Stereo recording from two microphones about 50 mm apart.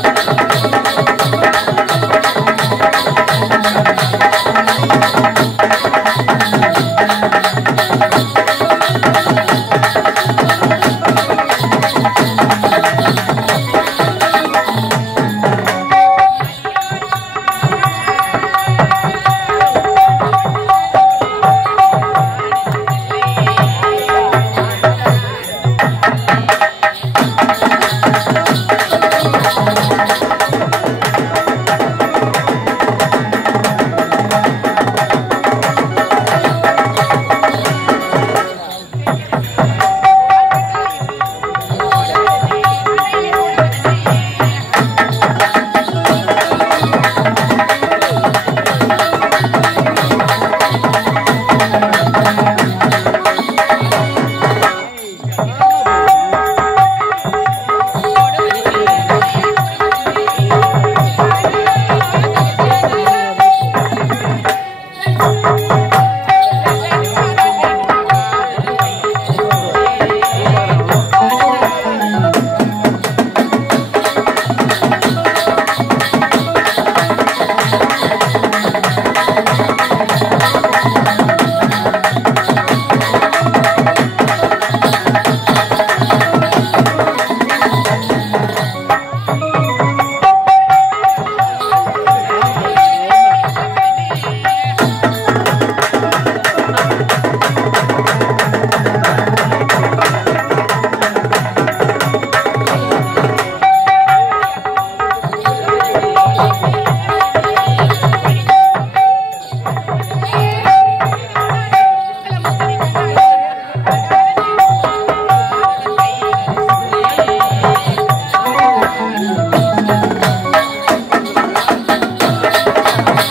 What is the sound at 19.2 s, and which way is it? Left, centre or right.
Music, centre.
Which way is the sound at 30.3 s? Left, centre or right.
Right.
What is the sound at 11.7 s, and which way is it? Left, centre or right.
Music, centre.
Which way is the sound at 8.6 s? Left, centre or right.
Centre.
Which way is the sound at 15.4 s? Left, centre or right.
Centre.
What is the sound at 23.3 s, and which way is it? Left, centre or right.
Music, centre.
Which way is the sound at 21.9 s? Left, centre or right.
Centre.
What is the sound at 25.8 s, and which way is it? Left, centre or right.
Music, centre.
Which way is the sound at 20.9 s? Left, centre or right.
Centre.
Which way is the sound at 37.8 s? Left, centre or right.
Centre.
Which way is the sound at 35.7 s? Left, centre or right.
Centre.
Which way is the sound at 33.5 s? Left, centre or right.
Right.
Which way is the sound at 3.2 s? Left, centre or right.
Centre.